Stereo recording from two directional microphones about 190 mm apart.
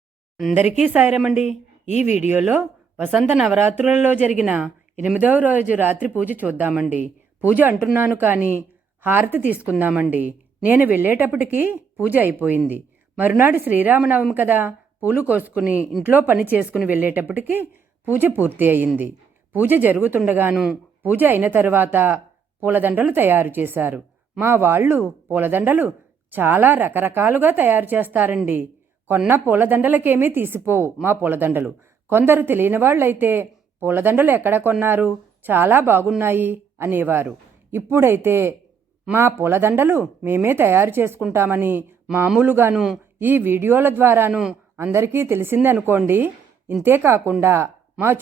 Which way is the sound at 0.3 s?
5° right (ahead or behind).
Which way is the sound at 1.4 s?
35° left (ahead or behind).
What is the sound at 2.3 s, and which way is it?
Speech, 10° right (ahead or behind).